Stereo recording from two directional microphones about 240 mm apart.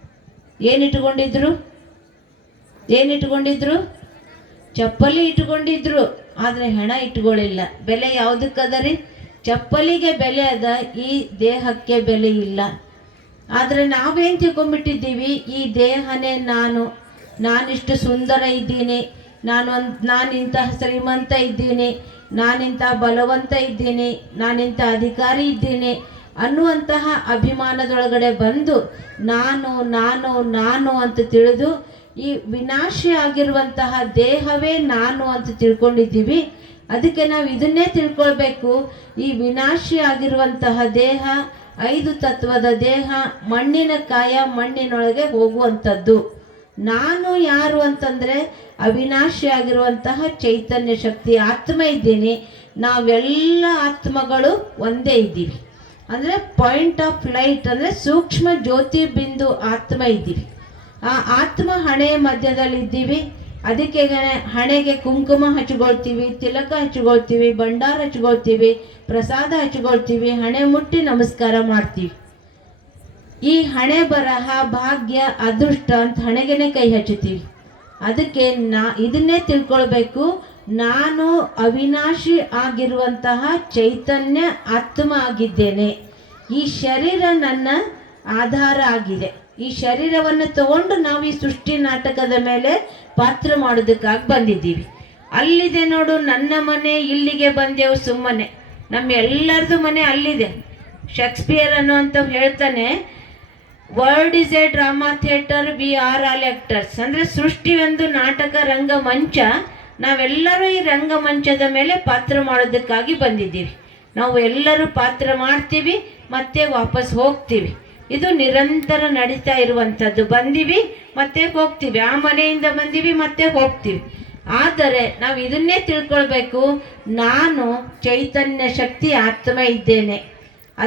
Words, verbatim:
ಏನಿಟ್ಕೊಂಡಿದ್ರು ಏನಿಟ್ಕೊಂಡಿದ್ರು ಚಪ್ಪಲಿ ಇಟ್ಕೊಂಡಿದ್ರು, ಆದರೆ ಹೆಣ ಇಟ್ಕೊಳ್ಳಿಲ್ಲ. ಬೆಲೆ ಯಾವುದಕ್ಕದ ರೀ? ಚಪ್ಪಲಿಗೆ ಬೆಲೆ ಅದ, ಈ ದೇಹಕ್ಕೆ ಬೆಲೆ ಇಲ್ಲ. ಆದರೆ ನಾವೇನು ತಿಳ್ಕೊಂಡ್ಬಿಟ್ಟಿದ್ದೀವಿ, ಈ ದೇಹನೇ ನಾನು, ನಾನಿಷ್ಟು ಸುಂದರ ಇದ್ದೀನಿ, ನಾನೊಂದು ನಾನಿಂತಹ ಶ್ರೀಮಂತ ಇದ್ದೀನಿ, ನಾನಿಂಥ ಬಲವಂತ ಇದ್ದೀನಿ, ನಾನಿಂಥ ಅಧಿಕಾರಿ ಇದ್ದೀನಿ ಅನ್ನುವಂತಹ ಅಭಿಮಾನದೊಳಗಡೆ ಬಂದು ನಾನು ನಾನು ನಾನು ಅಂತ ತಿಳಿದು ಈ ವಿನಾಶಿ ಆಗಿರುವಂತಹ ದೇಹವೇ ನಾನು ಅಂತ ತಿಳ್ಕೊಂಡಿದ್ದೀವಿ. ಅದಕ್ಕೆ ನಾವು ಇದನ್ನೇ ತಿಳ್ಕೊಳ್ಬೇಕು, ಈ ವಿನಾಶಿ ಆಗಿರುವಂತಹ ದೇಹ ಐದು ತತ್ವದ ದೇಹ, ಮಣ್ಣಿನ ಕಾಯ, ಮಣ್ಣಿನೊಳಗೆ ಹೋಗುವಂಥದ್ದು. ನಾನು ಯಾರು ಅಂತಂದರೆ ಅವಿನಾಶಿ ಆಗಿರುವಂತಹ ಚೈತನ್ಯ ಶಕ್ತಿ ಆತ್ಮ ಇದ್ದೀನಿ. ನಾವೆಲ್ಲ ಆತ್ಮಗಳು ಒಂದೇ ಇದ್ದೀವಿ. ಅಂದರೆ ಪಾಯಿಂಟ್ ಆಫ್ ಲೈಟ್ ಅಂದರೆ ಸೂಕ್ಷ್ಮ ಜ್ಯೋತಿ ಬಿಂದು ಆತ್ಮ ಇದ್ದೀವಿ. ಆ ಆತ್ಮ ಹಣೆಯ ಮಧ್ಯದಲ್ಲಿದ್ದೀವಿ. ಅದಕ್ಕೆ ಹಣೆಗೆ ಕುಂಕುಮ ಹಚ್ಕೊಳ್ತೀವಿ, ತಿಲಕ ಹಚ್ಕೊಳ್ತೀವಿ, ಭಂಡಾರ ಹಚ್ಕೊಳ್ತೀವಿ, ಪ್ರಸಾದ ಹಚ್ಕೊಳ್ತೀವಿ, ಹಣೆ ಮುಟ್ಟಿ ನಮಸ್ಕಾರ ಮಾಡ್ತೀವಿ. ಈ ಹಣೆ ಬರಹ ಭಾಗ್ಯ ಅದೃಷ್ಟ ಅಂತ ಹಣೆಗೆನೆ ಕೈ ಹಚ್ಚುತ್ತೀವಿ. ಅದಕ್ಕೆ ನಾ ಇದನ್ನೇ ತಿಳ್ಕೊಳ್ಬೇಕು, ನಾನು ಅವಿನಾಶಿ ಆಗಿರುವಂತಹ ಚೈತನ್ಯ ಆತ್ಮ ಆಗಿದ್ದೇನೆ. ಈ ಶರೀರ ನನ್ನ ಆಧಾರ ಆಗಿದೆ. ಈ ಶರೀರವನ್ನು ತಗೊಂಡು ನಾವು ಈ ಸೃಷ್ಟಿ ನಾಟಕದ ಮೇಲೆ ಪಾತ್ರ ಮಾಡೋದಕ್ಕಾಗಿ ಬಂದಿದ್ದೀವಿ. ಅಲ್ಲಿದೆ ನೋಡು ನನ್ನ ಮನೆ, ಇಲ್ಲಿಗೆ ಬಂದೆವು ಸುಮ್ಮನೆ. ನಮ್ಮ ಎಲ್ಲರದು ಮನೆ ಅಲ್ಲಿದೆ. ಶೇಕ್ಸ್ಪಿಯರ್ ಅನ್ನುವಂಥ ಹೇಳ್ತಾನೆ, world is A drama theatre, we are all actors. ಅಂದರೆ ಸೃಷ್ಟಿ ಒಂದು ನಾಟಕ ರಂಗಮಂಚ, ನಾವೆಲ್ಲರೂ ಈ ರಂಗಮಂಚದ ಮೇಲೆ ಪಾತ್ರ ಮಾಡೋದಕ್ಕಾಗಿ ಬಂದಿದ್ದೀವಿ. ನಾವು ಎಲ್ಲರೂ ಪಾತ್ರ ಮಾಡ್ತೀವಿ, ಮತ್ತೆ ವಾಪಸ್ ಹೋಗ್ತೀವಿ. ಇದು ನಿರಂತರ ನಡೀತಾ ಇರುವಂಥದ್ದು. ಬಂದೀವಿ ಮತ್ತೆ ಹೋಗ್ತೀವಿ, ಆ ಮನೆಯಿಂದ ಬಂದೀವಿ ಮತ್ತೆ ಹೋಗ್ತೀವಿ. ಆದರೆ ನಾವು ಇದನ್ನೇ ತಿಳ್ಕೊಳ್ಬೇಕು, ನಾನು ಚೈತನ್ಯ ಶಕ್ತಿ ಆತ್ಮ ಇದ್ದೇನೆ.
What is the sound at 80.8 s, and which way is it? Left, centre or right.
Speech, left.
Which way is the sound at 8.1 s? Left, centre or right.
Left.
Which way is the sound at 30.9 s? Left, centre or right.
Left.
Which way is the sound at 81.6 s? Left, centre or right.
Centre.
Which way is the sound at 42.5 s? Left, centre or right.
Centre.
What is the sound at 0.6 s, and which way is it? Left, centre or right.
Speech, left.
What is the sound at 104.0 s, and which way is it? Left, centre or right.
Speech, left.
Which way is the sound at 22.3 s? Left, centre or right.
Centre.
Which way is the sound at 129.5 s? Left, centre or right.
Centre.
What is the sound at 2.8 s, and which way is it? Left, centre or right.
Speech, left.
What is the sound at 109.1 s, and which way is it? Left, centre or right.
A woman's voice, left.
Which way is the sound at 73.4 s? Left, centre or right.
Centre.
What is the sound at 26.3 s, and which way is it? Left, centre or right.
A woman's voice, centre.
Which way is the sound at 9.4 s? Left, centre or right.
Left.